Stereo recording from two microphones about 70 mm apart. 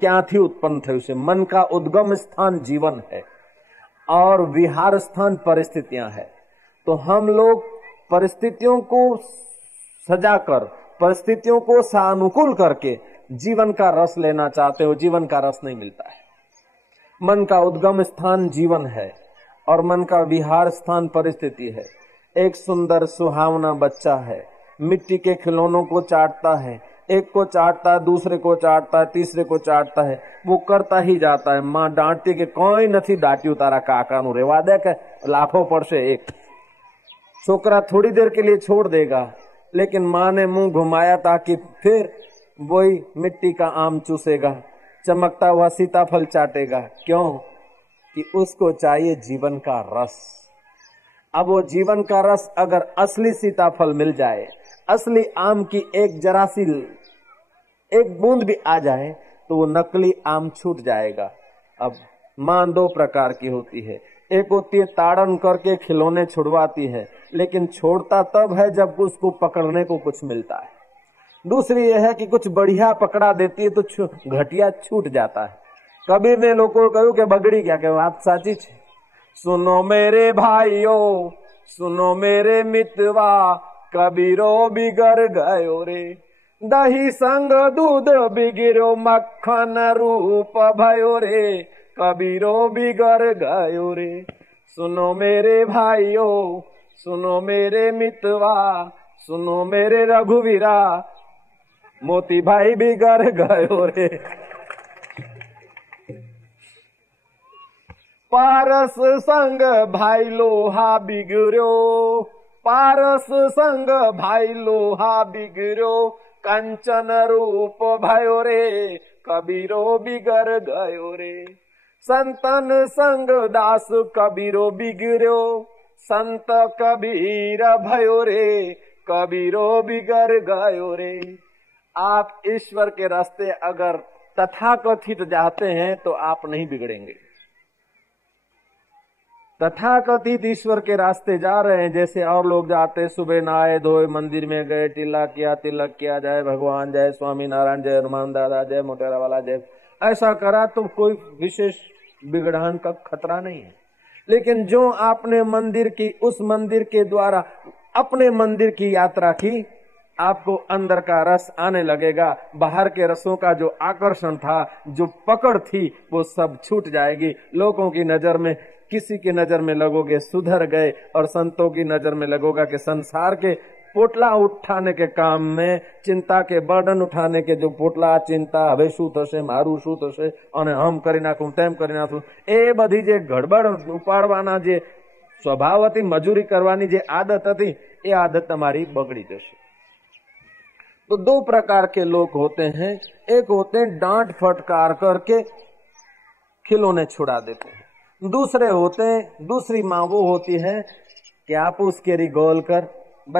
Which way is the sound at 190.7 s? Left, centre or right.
Right.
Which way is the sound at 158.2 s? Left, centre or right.
Right.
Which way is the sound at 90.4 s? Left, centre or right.
Right.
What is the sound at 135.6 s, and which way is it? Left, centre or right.
A man's voice, right.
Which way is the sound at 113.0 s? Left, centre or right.
Right.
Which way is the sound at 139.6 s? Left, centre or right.
Right.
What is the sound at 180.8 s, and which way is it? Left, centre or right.
A man's voice, right.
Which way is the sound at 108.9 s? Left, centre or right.
Right.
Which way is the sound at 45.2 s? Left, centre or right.
Right.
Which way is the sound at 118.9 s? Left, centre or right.
Right.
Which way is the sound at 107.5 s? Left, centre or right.
Right.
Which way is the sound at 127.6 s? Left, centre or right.
Right.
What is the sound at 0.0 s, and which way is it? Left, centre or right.
A man's voice, right.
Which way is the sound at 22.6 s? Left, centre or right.
Right.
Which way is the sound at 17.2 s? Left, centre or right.
Right.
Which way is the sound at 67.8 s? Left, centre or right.
Right.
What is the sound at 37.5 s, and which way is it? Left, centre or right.
A man's voice, right.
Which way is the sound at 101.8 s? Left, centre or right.
Right.